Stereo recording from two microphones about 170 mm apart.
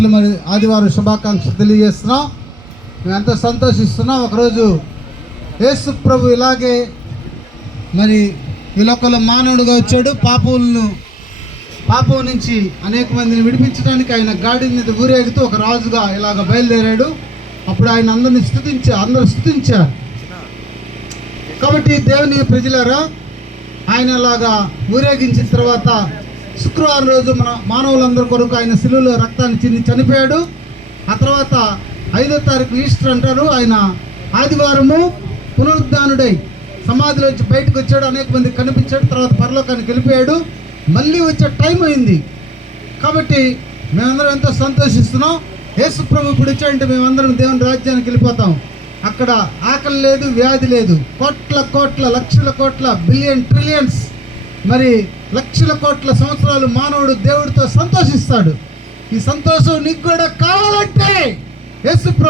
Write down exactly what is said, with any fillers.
మరి ఆదివారం శుభాకాంక్షలు తెలియజేస్తున్నాం. మేము ఎంత సంతోషిస్తున్నాం. ఒకరోజు యేసు ప్రభు ఇలాగే మరి ఈ లోకంలో మానవుడిగా వచ్చాడు. పాపములను పాపం నుంచి అనేక మందిని విడిపించడానికి ఆయన గాడి మీద ఊరేగుతూ ఒక రాజుగా ఇలాగ బయలుదేరాడు. అప్పుడు ఆయన అందరిని స్తుతించారు, అందరూ స్తుతించారు. కాబట్టి దేవుని ప్రజలారా, ఆయన అలాగా ఊరేగించిన తర్వాత శుక్రవారం రోజు మన మానవులందరి కొరకు ఆయన శిలువలో రక్తాన్ని చింది చనిపోయాడు. ఆ తర్వాత ఐదో తారీఖు ఈస్టర్ అంటారు. ఆయన ఆదివారము పునరుద్ధానుడై సమాధిలోంచి బయటకు వచ్చాడు, అనేక మంది కనిపించాడు. తర్వాత పరలోకానికి వెళ్ళిపోయాడు. మళ్ళీ వచ్చే టైం అయింది. కాబట్టి మేమందరం ఎంతో సంతోషిస్తున్నాం. యేసు ప్రభు ఇప్పుడు వచ్చాడంటే మేమందరం దేవుని రాజ్యానికి వెళ్ళిపోతాం. అక్కడ ఆకలి లేదు, వ్యాధి లేదు. కోట్ల కోట్ల లక్షల కోట్ల బిలియన్ ట్రిలియన్స్ మరి లక్షల కోట్ల సంవత్సరాలు మానవుడు దేవుడితో సంతోషిస్తాడు. ఈ సంతోషం నీకు కూడా కావాలంటే యేసు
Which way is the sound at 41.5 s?
50° right (ahead or behind).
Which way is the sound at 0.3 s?
25° left (ahead or behind).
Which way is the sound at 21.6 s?
50° right (ahead or behind).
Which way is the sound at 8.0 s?
90° left.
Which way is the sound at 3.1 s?
5° right (ahead or behind).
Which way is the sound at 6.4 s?
20° left (ahead or behind).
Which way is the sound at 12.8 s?
45° right (ahead or behind).